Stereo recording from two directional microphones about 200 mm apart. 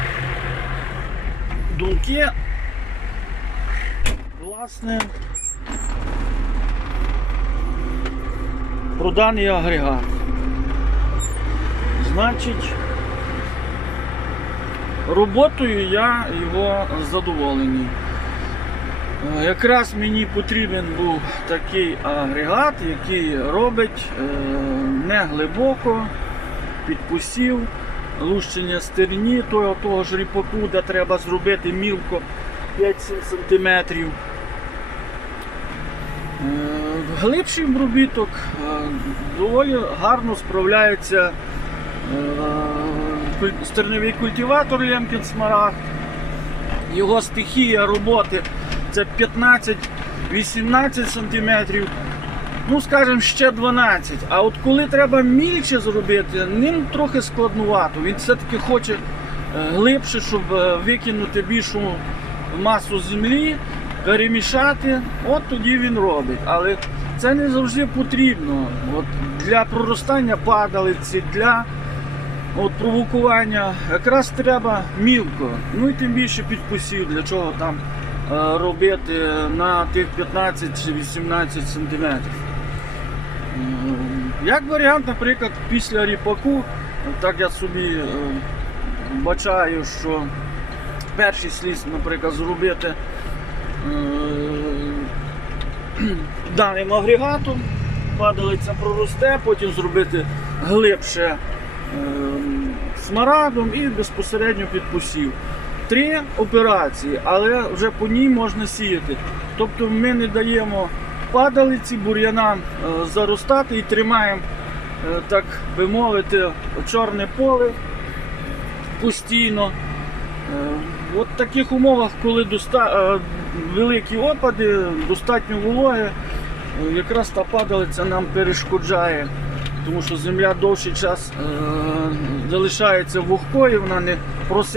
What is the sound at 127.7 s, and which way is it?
Speech, 15° right (ahead or behind).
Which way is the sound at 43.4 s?
15° right (ahead or behind).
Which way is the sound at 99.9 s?
20° right (ahead or behind).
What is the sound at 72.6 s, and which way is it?
Speech, 20° right (ahead or behind).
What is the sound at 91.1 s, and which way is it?
Speech, 15° right (ahead or behind).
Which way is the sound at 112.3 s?
15° right (ahead or behind).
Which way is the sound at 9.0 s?
5° left (ahead or behind).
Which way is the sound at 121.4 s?
25° right (ahead or behind).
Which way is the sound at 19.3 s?
20° right (ahead or behind).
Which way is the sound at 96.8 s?
Centre (ahead or behind).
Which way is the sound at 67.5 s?
20° right (ahead or behind).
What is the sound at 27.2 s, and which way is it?
Speech, 15° right (ahead or behind).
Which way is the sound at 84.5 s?
20° right (ahead or behind).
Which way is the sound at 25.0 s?
15° right (ahead or behind).